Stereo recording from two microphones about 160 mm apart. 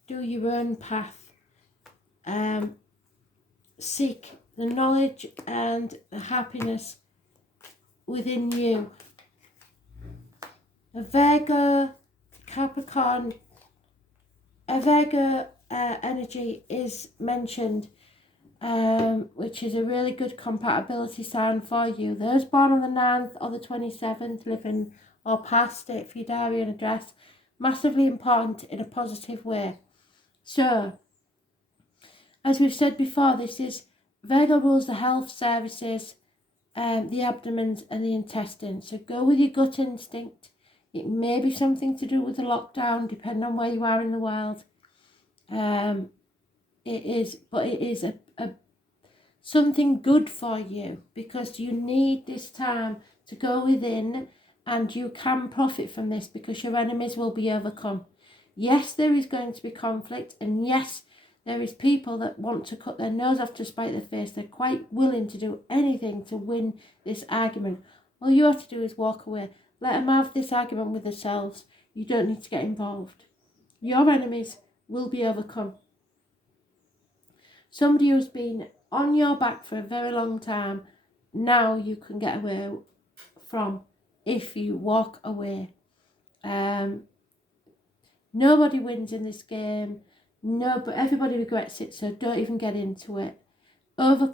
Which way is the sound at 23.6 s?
35° left (ahead or behind).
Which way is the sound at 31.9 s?
35° left (ahead or behind).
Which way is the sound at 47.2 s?
35° left (ahead or behind).